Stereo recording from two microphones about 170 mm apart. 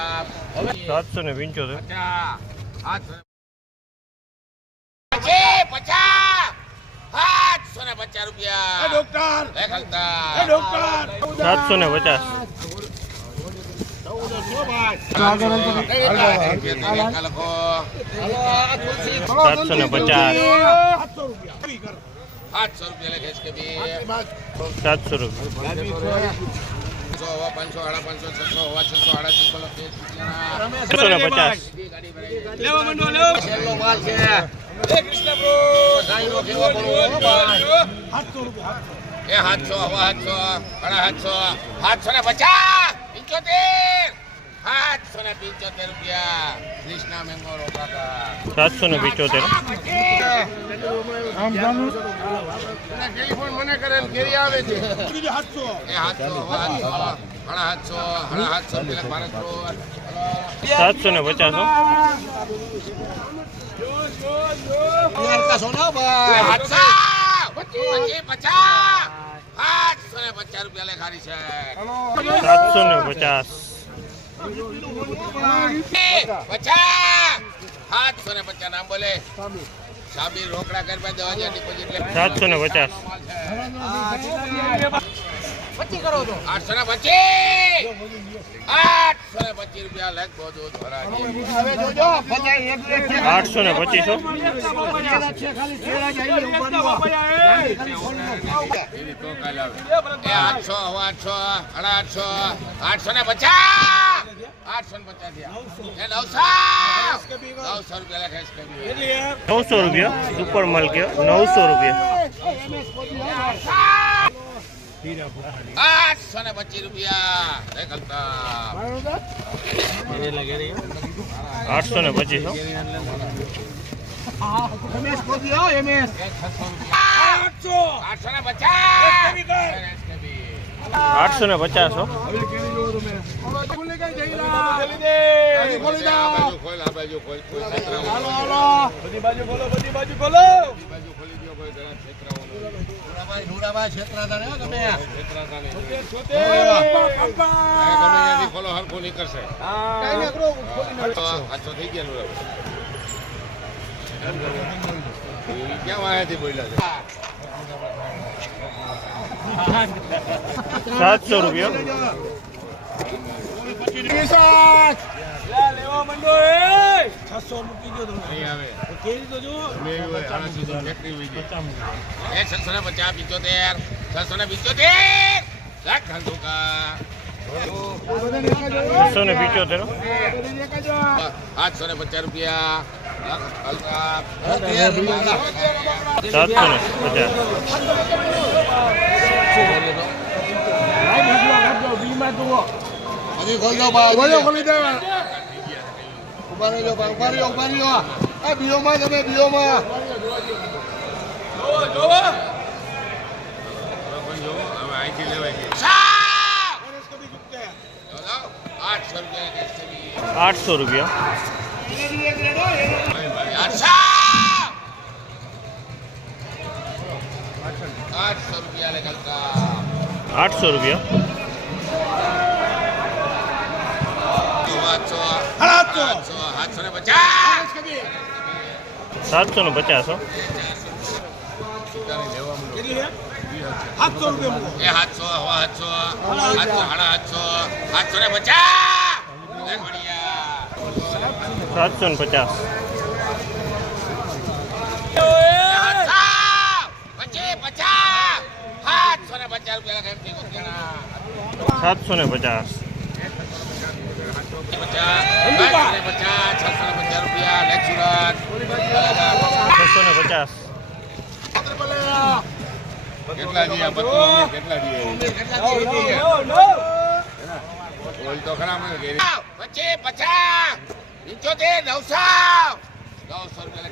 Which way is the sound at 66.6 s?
30° left (ahead or behind).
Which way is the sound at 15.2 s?
15° left (ahead or behind).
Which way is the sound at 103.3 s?
30° left (ahead or behind).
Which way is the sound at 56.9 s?
Centre (ahead or behind).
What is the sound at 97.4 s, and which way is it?
Speech, 45° right (ahead or behind).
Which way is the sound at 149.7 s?
15° right (ahead or behind).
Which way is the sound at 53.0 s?
10° right (ahead or behind).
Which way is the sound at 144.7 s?
30° right (ahead or behind).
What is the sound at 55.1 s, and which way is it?
Speech, 40° left (ahead or behind).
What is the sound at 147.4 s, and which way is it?
Speech, 65° left (ahead or behind).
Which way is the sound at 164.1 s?
60° left (ahead or behind).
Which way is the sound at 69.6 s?
30° left (ahead or behind).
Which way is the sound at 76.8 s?
30° left (ahead or behind).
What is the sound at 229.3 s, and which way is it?
Music, 5° left (ahead or behind).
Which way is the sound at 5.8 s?
30° left (ahead or behind).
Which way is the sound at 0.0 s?
5° right (ahead or behind).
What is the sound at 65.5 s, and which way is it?
Speech, 40° left (ahead or behind).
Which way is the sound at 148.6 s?
Centre (ahead or behind).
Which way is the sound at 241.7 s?
15° left (ahead or behind).